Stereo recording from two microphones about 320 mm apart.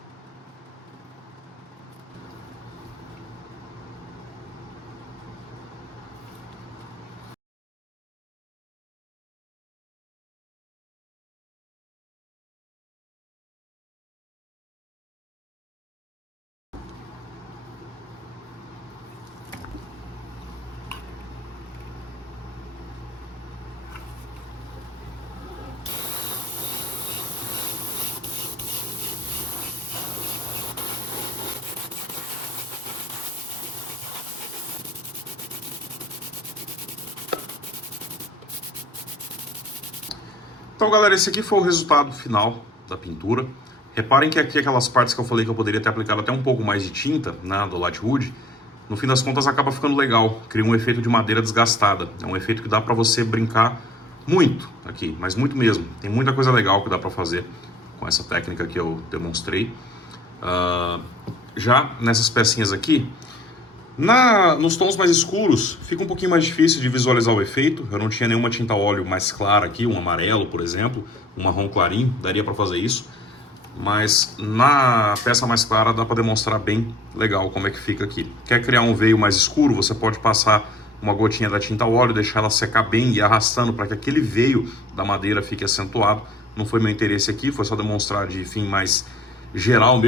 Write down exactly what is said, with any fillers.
Então, galera, esse aqui foi o resultado final da pintura. Reparem que aqui aquelas partes que eu falei que eu poderia ter aplicado até um pouco mais de tinta, né, do Latwood, no fim das contas acaba ficando legal, cria um efeito de madeira desgastada. É um efeito que dá pra você brincar muito aqui, mas muito mesmo. Tem muita coisa legal que dá pra fazer com essa técnica que eu demonstrei. Uh, já nessas pecinhas aqui, na, nos tons mais escuros, fica um pouquinho mais difícil de visualizar o efeito. Eu não tinha nenhuma tinta óleo mais clara aqui, um amarelo, por exemplo, um marrom clarinho, daria para fazer isso. Mas na peça mais clara dá para demonstrar bem legal como é que fica aqui. Quer criar um veio mais escuro, você pode passar uma gotinha da tinta óleo, deixar ela secar bem e ir arrastando para que aquele veio da madeira fique acentuado. Não foi meu interesse aqui, foi só demonstrar de fim mais geral mesmo.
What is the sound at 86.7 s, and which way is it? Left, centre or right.
Speech, centre.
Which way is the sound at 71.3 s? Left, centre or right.
Left.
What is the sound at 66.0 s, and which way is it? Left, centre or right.
Speech, centre.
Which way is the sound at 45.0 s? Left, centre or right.
Centre.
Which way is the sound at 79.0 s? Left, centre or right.
Centre.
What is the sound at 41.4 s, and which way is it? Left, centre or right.
Speech, centre.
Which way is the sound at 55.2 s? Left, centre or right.
Centre.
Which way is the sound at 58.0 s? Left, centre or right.
Centre.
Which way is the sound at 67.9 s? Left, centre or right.
Centre.